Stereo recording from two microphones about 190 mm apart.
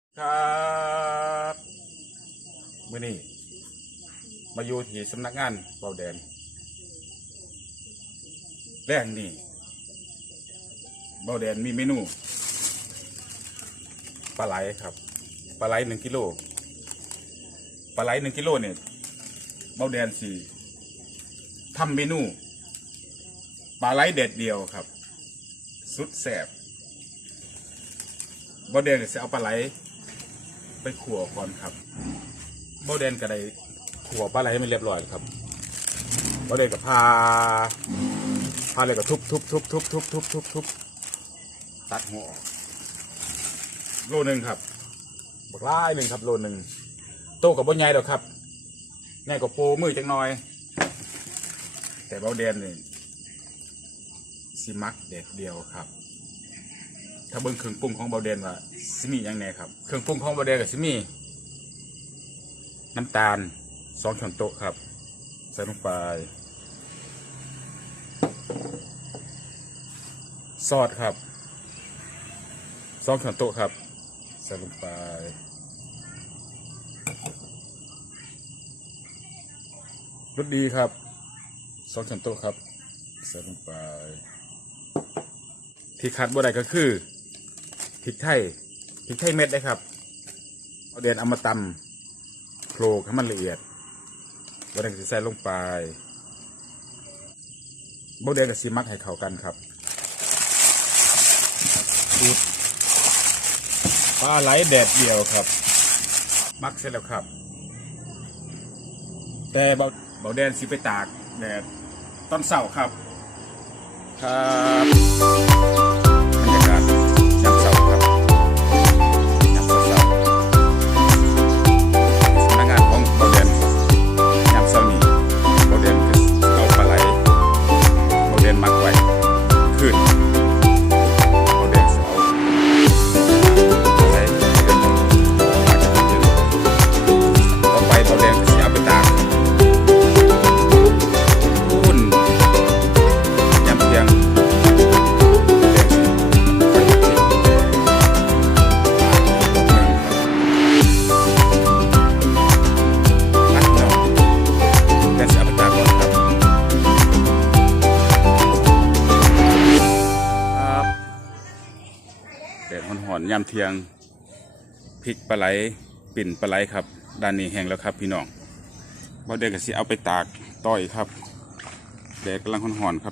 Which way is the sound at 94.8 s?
10° left (ahead or behind).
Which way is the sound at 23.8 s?
Centre (ahead or behind).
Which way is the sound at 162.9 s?
5° right (ahead or behind).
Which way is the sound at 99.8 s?
Centre (ahead or behind).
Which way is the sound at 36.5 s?
20° left (ahead or behind).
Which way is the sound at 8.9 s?
5° left (ahead or behind).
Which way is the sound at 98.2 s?
15° left (ahead or behind).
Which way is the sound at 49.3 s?
20° left (ahead or behind).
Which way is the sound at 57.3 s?
Centre (ahead or behind).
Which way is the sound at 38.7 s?
20° left (ahead or behind).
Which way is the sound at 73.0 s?
10° left (ahead or behind).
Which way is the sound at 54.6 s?
Centre (ahead or behind).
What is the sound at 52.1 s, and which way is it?
Speech, centre (ahead or behind).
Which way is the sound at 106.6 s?
5° left (ahead or behind).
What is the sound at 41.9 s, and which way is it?
Speech, 10° left (ahead or behind).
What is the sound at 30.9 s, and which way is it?
Speech, 5° left (ahead or behind).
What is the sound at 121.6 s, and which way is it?
Music, centre (ahead or behind).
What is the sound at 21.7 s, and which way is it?
Speech, 5° left (ahead or behind).